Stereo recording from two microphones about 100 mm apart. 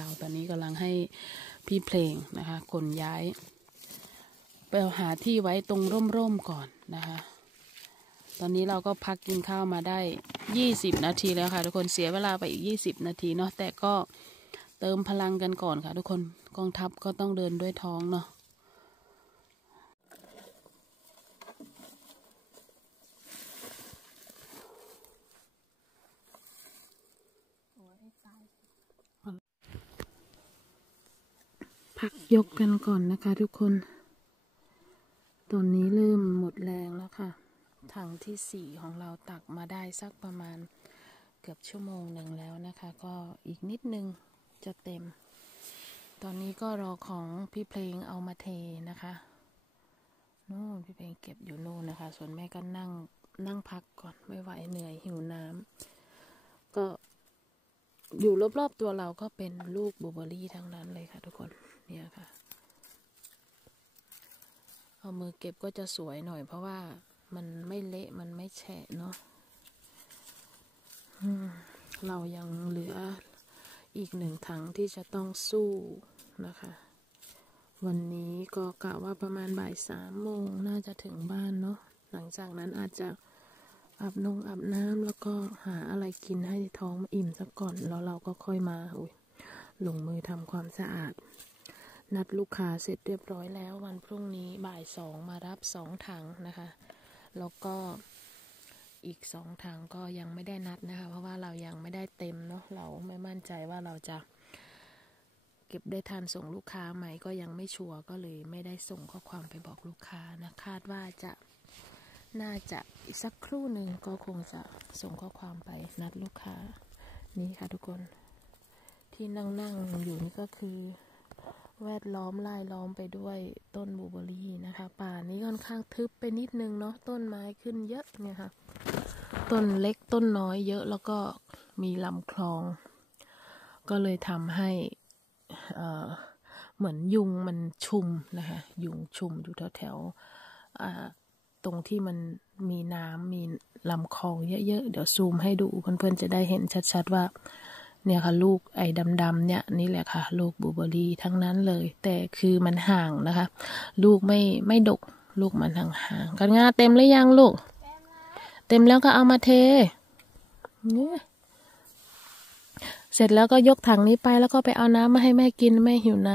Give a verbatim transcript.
ตอนนี้กำลังให้พี่เพลงนะคะขนย้ายไปหาที่ไว้ตรงร่มๆก่อนนะคะตอนนี้เราก็พักกินข้าวมาได้ยี่สิบนาทีแล้วค่ะทุกคนเสียเวลาไปอีกยี่สิบนาทีเนาะแต่ก็เติมพลังกันก่อนค่ะทุกคนกองทัพก็ต้องเดินด้วยท้องเนาะพักยกกันก่อนนะคะทุกคนตอนนี้เริ่มหมดแรงแล้วค่ะถังที่สี่ของเราตักมาได้สักประมาณเกือบชั่วโมงหนึ่งแล้วนะคะก็อีกนิดนึงจะเต็มตอนนี้ก็รอของพี่เพลงเอามาเทนะคะนู่นพี่เพลงเก็บอยู่นู่นนะคะส่วนแม่ก็นั่งนั่งพักก่อนไม่ไหวเหนื่อยหิวน้ำก็อยู่รอบๆตัวเราก็เป็นลูกบลูเบอร์รี่ทั้งนั้นเลยค่ะทุกคนเนี่ยค่ะเอามือเก็บก็จะสวยหน่อยเพราะว่ามันไม่เละมันไม่แฉะเนาะเรายังเหลืออีกหนึ่งถังที่จะต้องสู้นะคะวันนี้ก็กะว่าประมาณบ่ายสามโมงน่าจะถึงบ้านเนาะหลังจากนั้นอาจจะอาบนงอาบน้ำแล้วก็หาอะไรกินให้ท้องอิ่มซะก่อนแล้วเราก็ค่อยมาอุ้ยลงมือทำความสะอาดนัดลูกค้าเสร็จเรียบร้อยแล้ววันพรุ่งนี้บ่ายสองมารับสองถังนะคะแล้วก็อีกสองถังก็ยังไม่ได้นัดนะคะเพราะว่าเรายังไม่ได้เต็มเนาะเราไม่มั่นใจว่าเราจะเก็บได้ทันส่งลูกค้าไหมก็ยังไม่ชัวร์ก็เลยไม่ได้ส่งข้อความไปบอกลูกค้านะคาดว่าจะน่าจะอีกสักครู่หนึ่งก็คงจะส่งข้อความไปนัดลูกค้านี่ค่ะทุกคนที่นั่งๆอยู่นี่ก็คือแวดล้อมรายล้อมไปด้วยต้นบลูเบอร์รี่นะคะป่านี้ค่อนข้างทึบไปนิดนึงเนาะต้นไม้ขึ้นเยอะเนี่ยค่ะต้นเล็กต้นน้อยเยอะแล้วก็มีลำคลองก็เลยทำให้เอ่อเหมือนยุงมันชุมนะคะยุงชุมอยู่แถวๆอ่าตรงที่มันมีน้ำมีลำคลองเยอะๆเดี๋ยวซูมให้ดูเพื่อนๆจะได้เห็นชัดๆว่าเนี่ยค่ะลูกไอ้ดำๆเนี่ยนี่แหละค่ะลูกบลูเบอร์รี่ทั้งนั้นเลยแต่คือมันห่างนะคะลูกไม่ไม่ดกลูกมันห่างๆกันงาเต็มหรือยังลูกเต็มแล้วก็เอามาเทนี่เสร็จแล้วก็ยกถังนี้ไปแล้วก็ไปเอาน้ำมาให้แม่กินแม่หิวน้ำ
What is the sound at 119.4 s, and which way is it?
Speech, 25° left (ahead or behind).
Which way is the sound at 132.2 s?
30° right (ahead or behind).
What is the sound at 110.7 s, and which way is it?
Speech, 20° left (ahead or behind).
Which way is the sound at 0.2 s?
50° right (ahead or behind).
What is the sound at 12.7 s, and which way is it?
Speech, 10° left (ahead or behind).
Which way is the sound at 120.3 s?
35° left (ahead or behind).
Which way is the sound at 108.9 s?
Centre (ahead or behind).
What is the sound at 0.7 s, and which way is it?
Speech, 40° right (ahead or behind).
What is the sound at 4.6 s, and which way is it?
Speech, 50° right (ahead or behind).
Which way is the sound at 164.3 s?
15° left (ahead or behind).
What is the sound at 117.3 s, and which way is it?
Speech, 30° left (ahead or behind).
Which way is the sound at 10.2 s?
5° right (ahead or behind).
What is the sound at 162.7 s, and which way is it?
Speech, 10° left (ahead or behind).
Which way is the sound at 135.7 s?
30° right (ahead or behind).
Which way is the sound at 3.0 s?
35° right (ahead or behind).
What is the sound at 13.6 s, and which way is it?
Speech, 15° right (ahead or behind).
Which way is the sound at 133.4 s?
15° right (ahead or behind).